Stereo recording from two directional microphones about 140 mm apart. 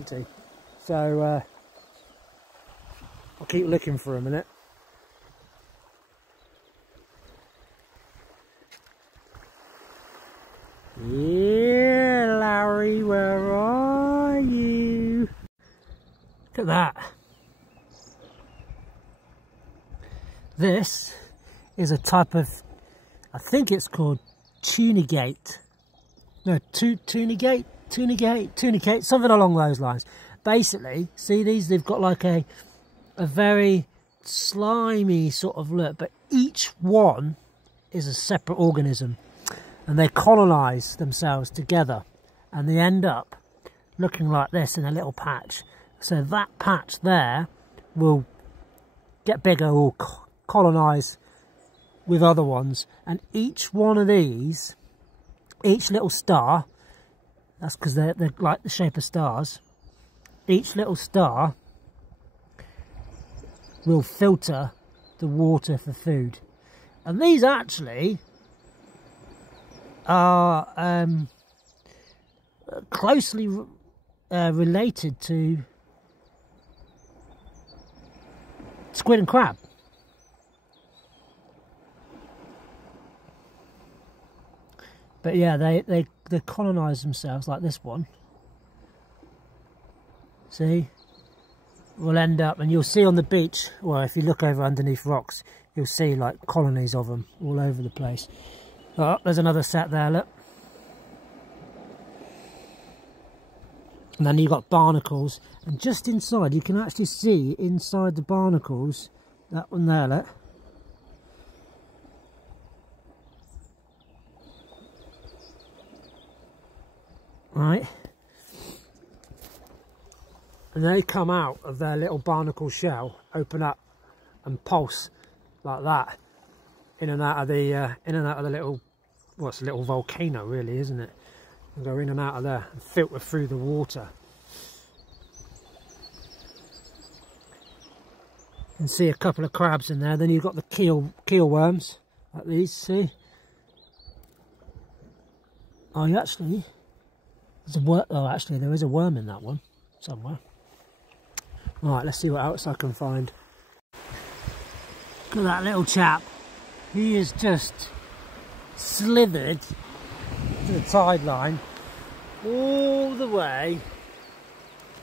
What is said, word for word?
empty. So uh, I'll keep looking for a minute. Yeah, Larry, where are you? Look at that. This is a type of, I think it's called tunigate. No, tu tunigate, tunigate, tunicate, something along those lines. Basically, see these, they've got like a, a very slimy sort of look, but each one is a separate organism. And they colonise themselves together and they end up looking like this in a little patch. So that patch there will get bigger or colonise with other ones, and each one of these, each little star, that's because they're, they're like the shape of stars, each little star will filter the water for food. And these actually are um, closely uh, related to squid and crab. But yeah, they, they, they colonise themselves like this one. See? Will end up, and you'll see on the beach, well, if you look over underneath rocks, you'll see like colonies of them all over the place. Oh, there's another set there, look. And then you've got barnacles, and just inside, you can actually see inside the barnacles, that one there, look. Right. And they come out of their little barnacle shell, open up and pulse like that. In and out of the uh, in and out of the little, well, it's a little volcano really, isn't it? And go in and out of there and filter through the water. You can see a couple of crabs in there. Then you've got the keel keel worms like these. See? Oh, you actually, there's a wor oh, actually there is a worm in that one somewhere. Right, let's see what else I can find. Look at that little chap. He is just slithered to the tide line all the way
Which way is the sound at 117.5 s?
25° left (ahead or behind).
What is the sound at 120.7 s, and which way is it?
Speech, 25° left (ahead or behind).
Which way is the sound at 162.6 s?
20° left (ahead or behind).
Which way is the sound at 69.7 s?
5° left (ahead or behind).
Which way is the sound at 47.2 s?
15° left (ahead or behind).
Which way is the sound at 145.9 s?
25° left (ahead or behind).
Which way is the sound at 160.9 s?
25° left (ahead or behind).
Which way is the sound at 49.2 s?
15° left (ahead or behind).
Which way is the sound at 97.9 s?
40° left (ahead or behind).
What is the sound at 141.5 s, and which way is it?
Speech, 30° left (ahead or behind).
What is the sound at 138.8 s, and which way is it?
Speech, 15° left (ahead or behind).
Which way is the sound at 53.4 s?
15° left (ahead or behind).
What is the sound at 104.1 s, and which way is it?
Speech, 40° left (ahead or behind).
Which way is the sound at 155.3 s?
10° left (ahead or behind).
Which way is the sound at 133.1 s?
5° left (ahead or behind).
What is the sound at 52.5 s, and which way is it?
Speech, 35° left (ahead or behind).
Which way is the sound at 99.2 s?
20° left (ahead or behind).